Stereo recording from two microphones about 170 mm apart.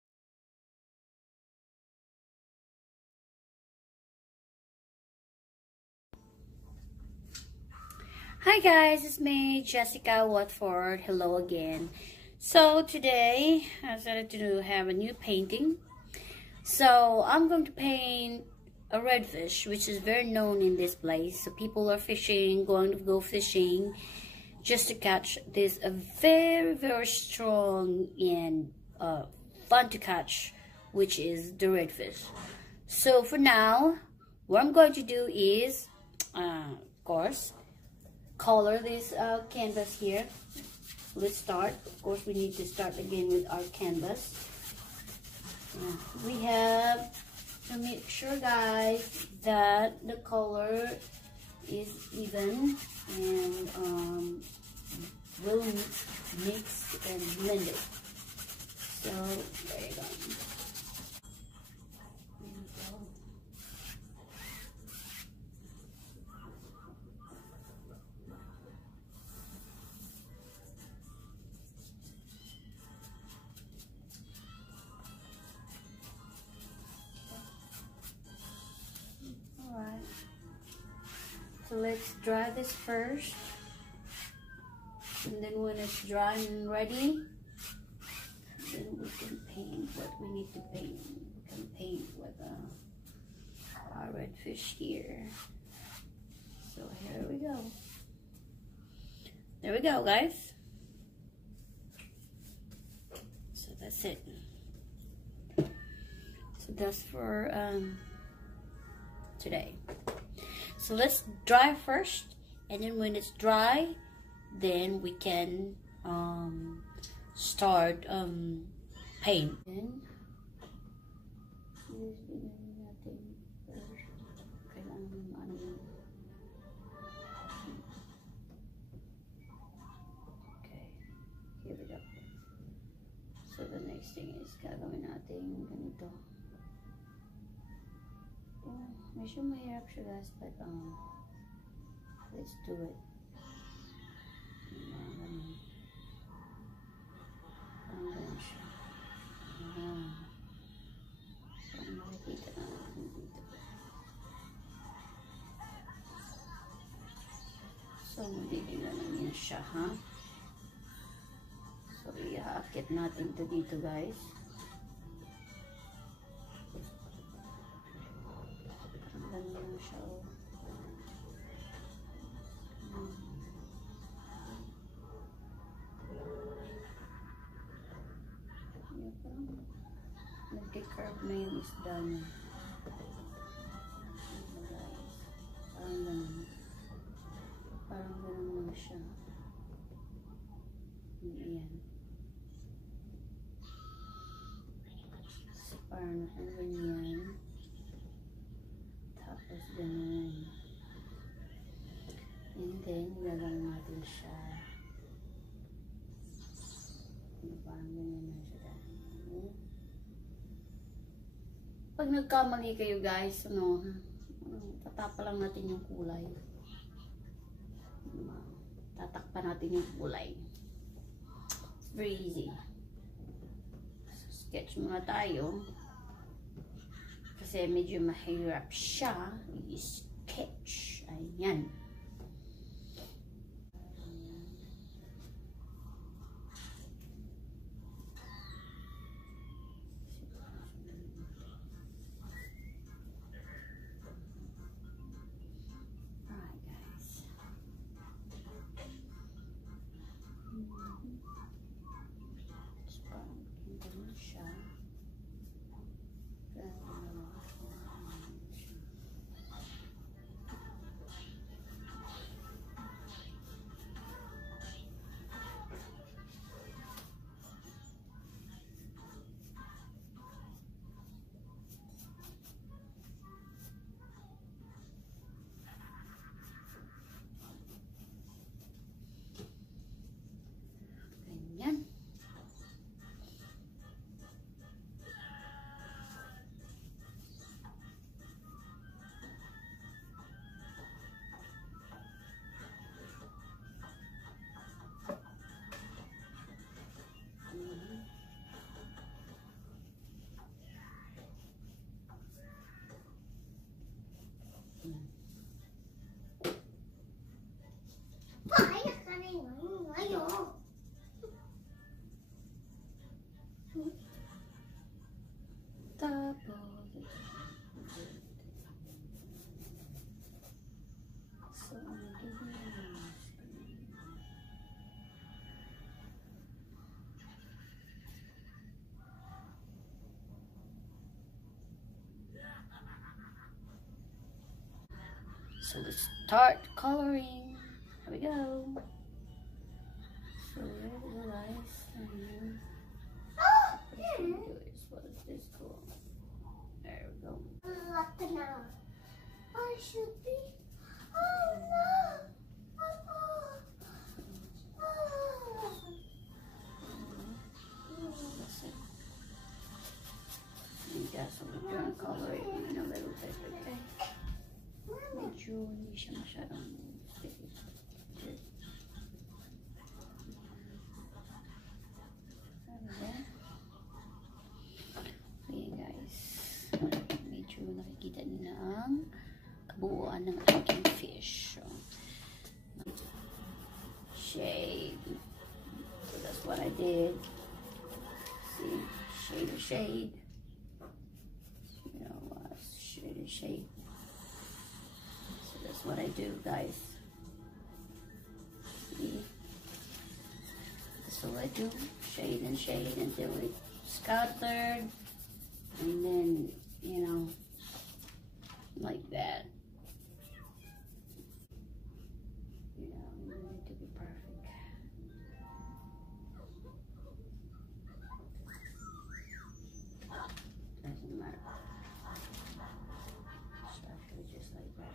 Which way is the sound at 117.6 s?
10° right (ahead or behind).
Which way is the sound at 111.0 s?
10° right (ahead or behind).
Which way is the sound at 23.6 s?
15° right (ahead or behind).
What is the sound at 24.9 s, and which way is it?
A woman's voice, 10° right (ahead or behind).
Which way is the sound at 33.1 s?
15° right (ahead or behind).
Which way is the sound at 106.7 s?
10° right (ahead or behind).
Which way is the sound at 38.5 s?
15° right (ahead or behind).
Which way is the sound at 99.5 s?
10° right (ahead or behind).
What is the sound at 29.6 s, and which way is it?
A woman's voice, 15° right (ahead or behind).